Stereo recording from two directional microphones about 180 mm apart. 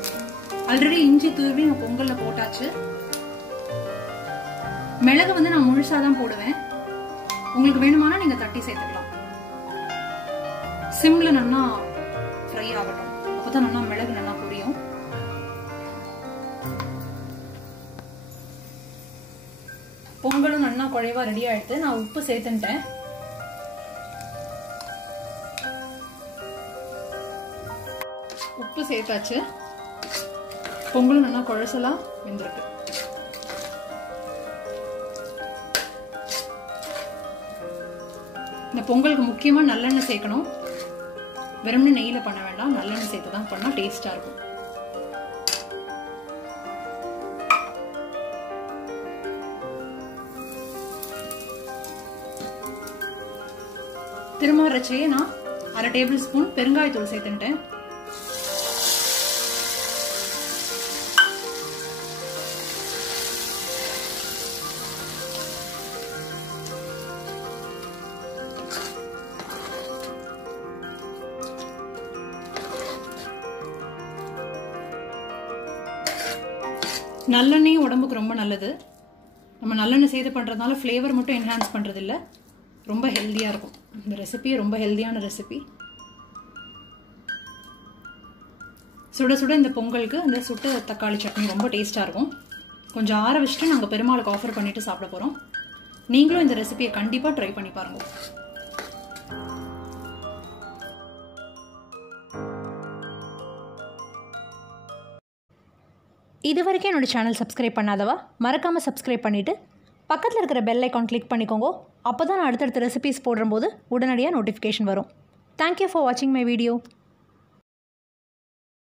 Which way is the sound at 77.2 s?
35° left (ahead or behind).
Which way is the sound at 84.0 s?
35° left (ahead or behind).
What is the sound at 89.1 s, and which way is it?
A woman's voice, 35° left (ahead or behind).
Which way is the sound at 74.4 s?
15° left (ahead or behind).